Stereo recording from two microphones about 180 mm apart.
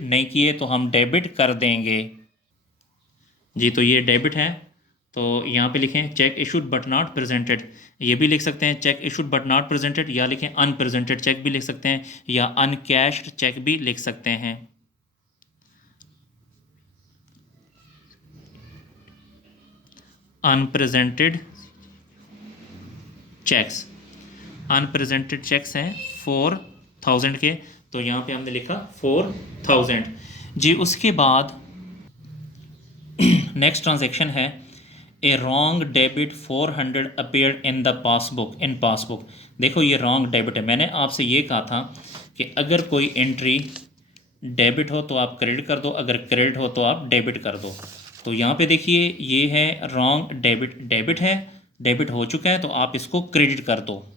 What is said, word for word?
नहीं किए तो हम डेबिट कर देंगे जी। तो ये डेबिट है, तो यहाँ पे लिखें check issued but not presented, ये भी लिख सकते हैं check issued but not presented, या लिखें अनप्रेजेंटेड चेक भी लिख सकते हैं, या अनकैश्ड चेक भी लिख सकते हैं। अनप्रेजेंटेड चेक्स, अनप्रेजेंटेड चेक्स हैं फोर थाउजेंड के, तो यहाँ पे हमने लिखा फोर थाउजेंड जी। उसके बाद नेक्स्ट ट्रांजैक्शन है ए wrong debit four hundred appeared in the passbook, in passbook. देखो ये रॉन्ग डेबिट है, मैंने आपसे ये कहा था कि अगर कोई एंट्री डेबिट हो तो आप क्रेडिट कर दो, अगर क्रेडिट हो तो आप डेबिट कर दो। तो यहाँ पे देखिए ये है रॉन्ग डेबिट, डेबिट है, डेबिट हो चुका है तो आप इसको क्रेडिट कर दो।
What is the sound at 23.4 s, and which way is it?
Speech, 45° left (ahead or behind).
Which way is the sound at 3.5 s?
45° left (ahead or behind).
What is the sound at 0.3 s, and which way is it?
Speech, 30° left (ahead or behind).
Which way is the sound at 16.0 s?
45° left (ahead or behind).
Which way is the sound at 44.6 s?
35° left (ahead or behind).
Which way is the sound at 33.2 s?
35° left (ahead or behind).